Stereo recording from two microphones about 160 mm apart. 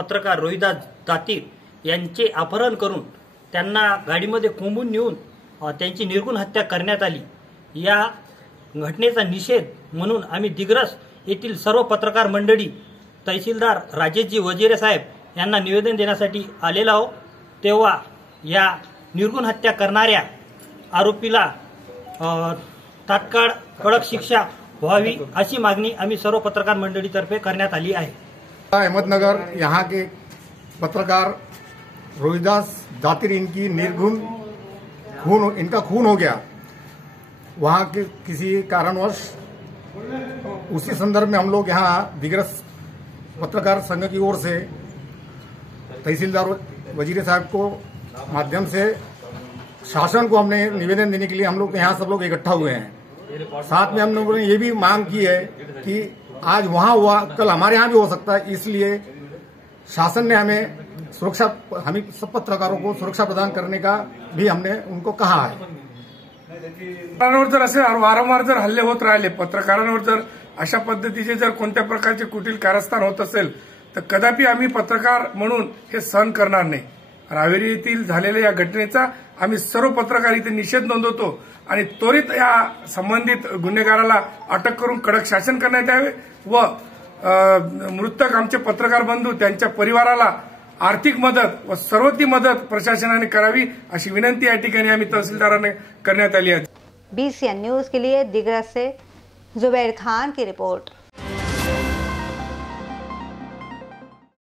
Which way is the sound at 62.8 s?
15° right (ahead or behind).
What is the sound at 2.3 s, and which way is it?
A man's voice, 5° left (ahead or behind).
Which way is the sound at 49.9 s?
15° right (ahead or behind).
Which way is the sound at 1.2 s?
35° right (ahead or behind).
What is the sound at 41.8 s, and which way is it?
A man's voice, 15° right (ahead or behind).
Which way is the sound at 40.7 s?
15° right (ahead or behind).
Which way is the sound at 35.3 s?
15° right (ahead or behind).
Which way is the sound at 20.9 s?
5° right (ahead or behind).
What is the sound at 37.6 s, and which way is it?
Speech, 15° right (ahead or behind).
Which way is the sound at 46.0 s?
10° right (ahead or behind).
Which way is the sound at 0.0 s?
Centre (ahead or behind).